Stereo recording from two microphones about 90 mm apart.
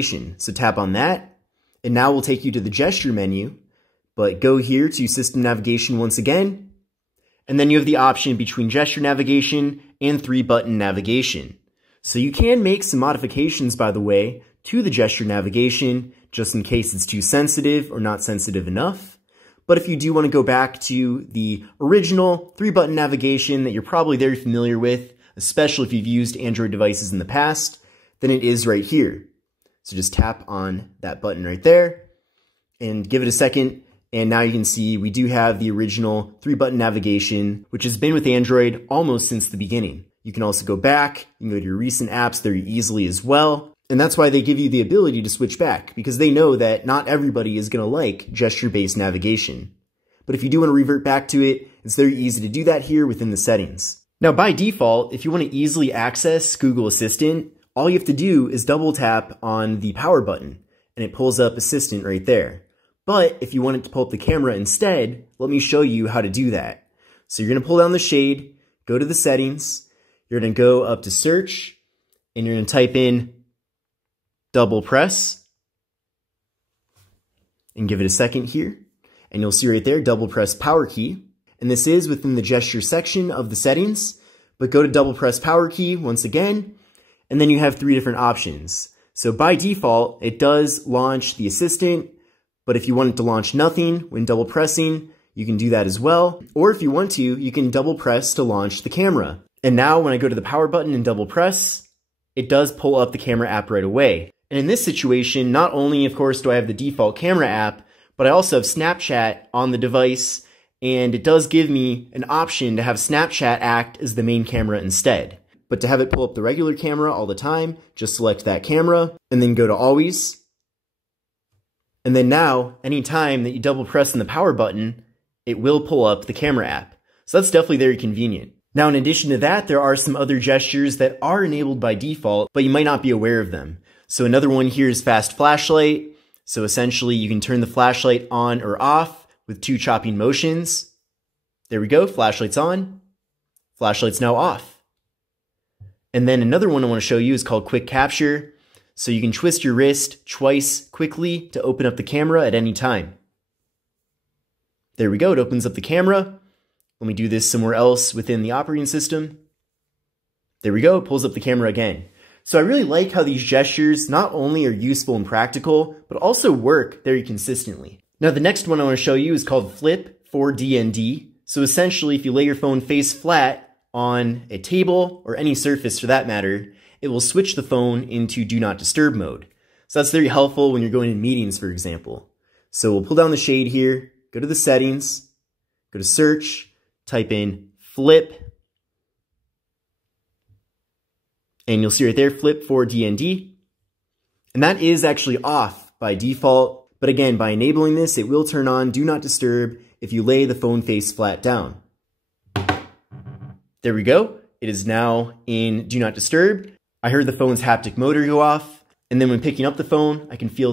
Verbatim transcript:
So tap on that, and now we'll take you to the gesture menu, but go here to system navigation once again, and then you have the option between gesture navigation and three button navigation. So you can make some modifications, by the way, to the gesture navigation, just in case it's too sensitive or not sensitive enough. But if you do want to go back to the original three button navigation that you're probably very familiar with, especially if you've used Android devices in the past, then it is right here. So just tap on that button right there and give it a second. And now you can see we do have the original three button navigation, which has been with Android almost since the beginning. You can also go back, you can go to your recent apps very easily as well. And that's why they give you the ability to switch back, because they know that not everybody is going to like gesture-based navigation. But if you do want to revert back to it, it's very easy to do that here within the settings. Now by default, if you want to easily access Google Assistant, all you have to do is double tap on the power button, and it pulls up Assistant right there. But if you want it to pull up the camera instead, let me show you how to do that. So you're going to pull down the shade, go to the settings, you're going to go up to search, and you're going to type in double press, and give it a second here, and you'll see right there, double press power key, and this is within the gesture section of the settings, but go to double press power key once again, and then you have three different options. So by default, it does launch the assistant, but if you want it to launch nothing when double pressing, you can do that as well, or if you want to, you can double press to launch the camera. And now when I go to the power button and double press, it does pull up the camera app right away. And in this situation, not only, of course, do I have the default camera app, but I also have Snapchat on the device, and it does give me an option to have Snapchat act as the main camera instead. But to have it pull up the regular camera all the time, just select that camera, and then go to Always. And then now, anytime that you double press on the power button, it will pull up the camera app. So that's definitely very convenient. Now, in addition to that, there are some other gestures that are enabled by default, but you might not be aware of them. So another one here is fast flashlight. So essentially you can turn the flashlight on or off with two chopping motions. There we go, flashlight's on, flashlight's now off. And then another one I want to show you is called quick capture. So you can twist your wrist twice quickly to open up the camera at any time. There we go, it opens up the camera. Let me do this somewhere else within the operating system. There we go, it pulls up the camera again. So I really like how these gestures not only are useful and practical, but also work very consistently. Now the next one I want to show you is called Flip for D N D. So essentially if you lay your phone face flat on a table or any surface for that matter, it will switch the phone into Do Not Disturb mode. So that's very helpful when you're going in meetings, for example. So we'll pull down the shade here, go to the settings, go to search, type in Flip, and you'll see right there, Flip for D N D. And that is actually off by default. But again, by enabling this, it will turn on Do Not Disturb if you lay the phone face flat down. There we go. It is now in Do Not Disturb. I heard the phone's haptic motor go off. And then when picking up the phone, I can feel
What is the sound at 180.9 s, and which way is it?
Speech, 15° left (ahead or behind).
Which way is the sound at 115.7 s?
45° left (ahead or behind).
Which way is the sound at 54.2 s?
15° left (ahead or behind).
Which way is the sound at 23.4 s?
25° left (ahead or behind).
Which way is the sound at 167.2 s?
Centre (ahead or behind).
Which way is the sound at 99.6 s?
25° right (ahead or behind).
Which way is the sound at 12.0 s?
20° left (ahead or behind).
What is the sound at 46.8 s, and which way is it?
Speech, 35° left (ahead or behind).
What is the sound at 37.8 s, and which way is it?
Speech, 15° left (ahead or behind).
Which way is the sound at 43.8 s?
45° left (ahead or behind).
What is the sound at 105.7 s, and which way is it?
Speech, 5° left (ahead or behind).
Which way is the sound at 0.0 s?
35° left (ahead or behind).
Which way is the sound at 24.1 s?
Centre (ahead or behind).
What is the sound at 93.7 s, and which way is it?
Speech, 35° left (ahead or behind).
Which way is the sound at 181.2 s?
30° left (ahead or behind).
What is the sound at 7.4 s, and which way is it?
Speech, 10° left (ahead or behind).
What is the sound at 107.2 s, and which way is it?
Speech, centre (ahead or behind).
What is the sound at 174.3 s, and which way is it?
Speech, centre (ahead or behind).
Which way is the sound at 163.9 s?
30° right (ahead or behind).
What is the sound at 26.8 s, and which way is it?
Speech, 30° left (ahead or behind).